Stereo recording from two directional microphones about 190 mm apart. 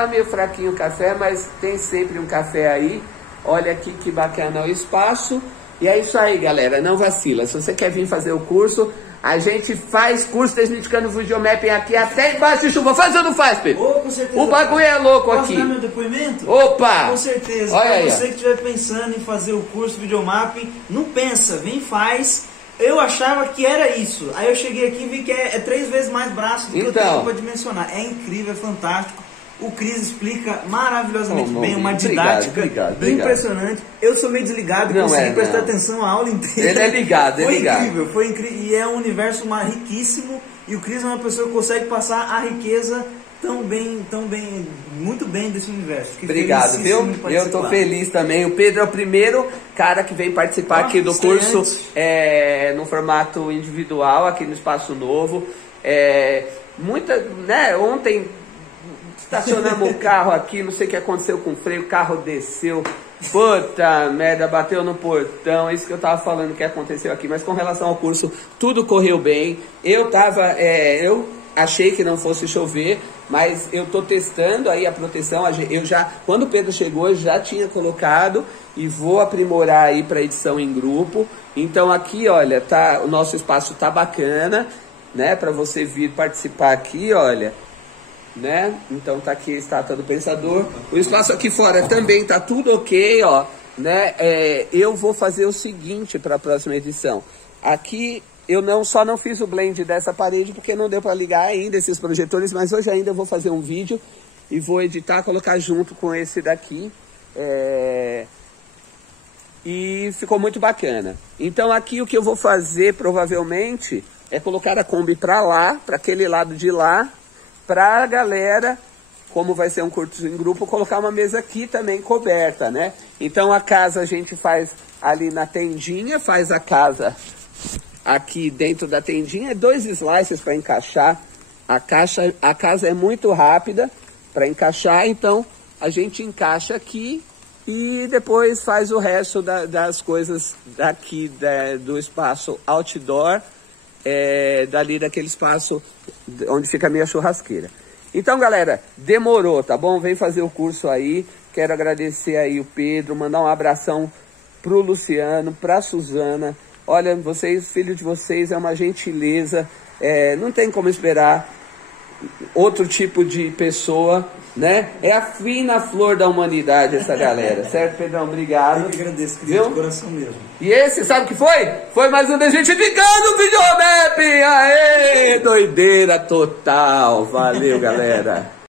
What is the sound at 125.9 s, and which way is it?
Speech, 65° right (ahead or behind).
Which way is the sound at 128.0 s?
35° right (ahead or behind).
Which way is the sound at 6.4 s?
55° right (ahead or behind).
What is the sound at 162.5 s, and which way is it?
Speech, 20° right (ahead or behind).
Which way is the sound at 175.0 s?
40° right (ahead or behind).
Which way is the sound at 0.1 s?
10° right (ahead or behind).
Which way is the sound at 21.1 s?
5° right (ahead or behind).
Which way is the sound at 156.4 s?
10° right (ahead or behind).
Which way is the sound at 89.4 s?
15° right (ahead or behind).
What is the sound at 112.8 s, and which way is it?
Speech, 20° right (ahead or behind).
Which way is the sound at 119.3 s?
30° right (ahead or behind).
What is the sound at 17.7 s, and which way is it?
A man's voice, 25° left (ahead or behind).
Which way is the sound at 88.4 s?
30° right (ahead or behind).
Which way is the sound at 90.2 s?
60° right (ahead or behind).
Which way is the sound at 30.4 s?
10° right (ahead or behind).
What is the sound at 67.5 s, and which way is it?
Speech, 10° right (ahead or behind).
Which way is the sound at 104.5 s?
55° right (ahead or behind).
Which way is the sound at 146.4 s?
15° right (ahead or behind).